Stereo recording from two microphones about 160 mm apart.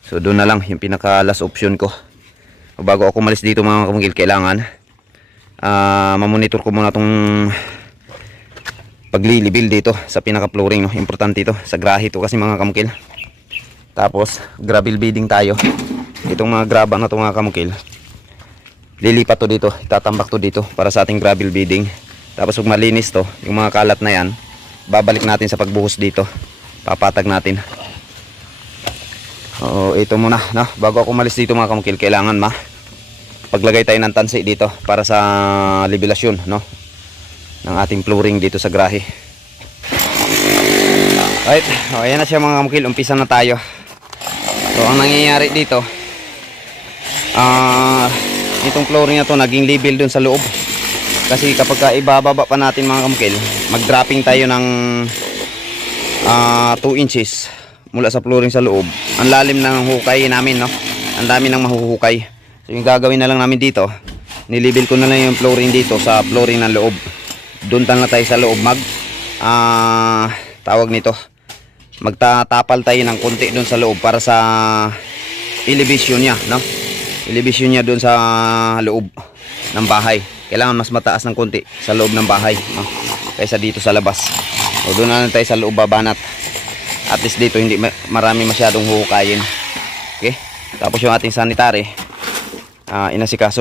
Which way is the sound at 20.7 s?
10° right (ahead or behind).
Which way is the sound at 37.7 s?
15° right (ahead or behind).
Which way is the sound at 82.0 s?
25° left (ahead or behind).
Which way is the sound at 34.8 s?
10° right (ahead or behind).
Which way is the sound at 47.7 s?
20° left (ahead or behind).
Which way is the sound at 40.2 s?
20° right (ahead or behind).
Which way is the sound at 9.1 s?
15° right (ahead or behind).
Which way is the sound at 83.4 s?
Centre (ahead or behind).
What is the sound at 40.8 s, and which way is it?
Speech, 5° right (ahead or behind).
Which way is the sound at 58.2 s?
15° left (ahead or behind).